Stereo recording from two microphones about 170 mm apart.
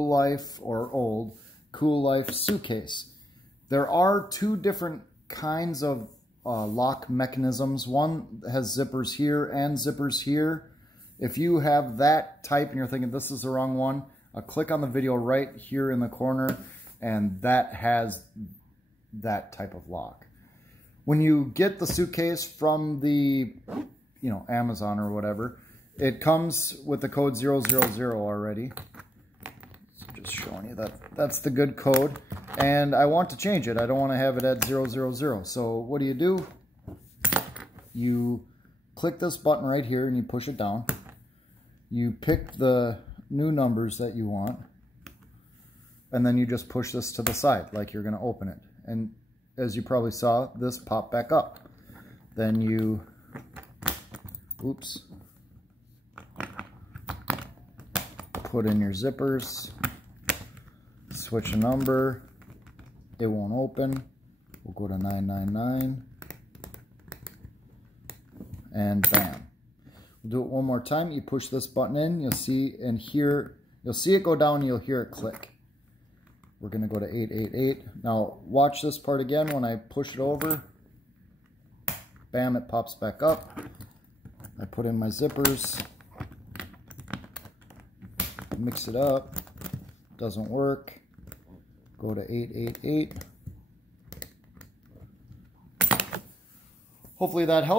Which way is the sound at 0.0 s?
20° left (ahead or behind).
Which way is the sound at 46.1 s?
20° left (ahead or behind).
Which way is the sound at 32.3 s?
15° right (ahead or behind).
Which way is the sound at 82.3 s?
25° left (ahead or behind).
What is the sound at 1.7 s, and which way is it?
Speech, 30° left (ahead or behind).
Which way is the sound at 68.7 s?
25° left (ahead or behind).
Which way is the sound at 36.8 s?
10° right (ahead or behind).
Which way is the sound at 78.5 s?
35° left (ahead or behind).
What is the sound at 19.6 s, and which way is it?
Speech, 15° left (ahead or behind).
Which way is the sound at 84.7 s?
40° left (ahead or behind).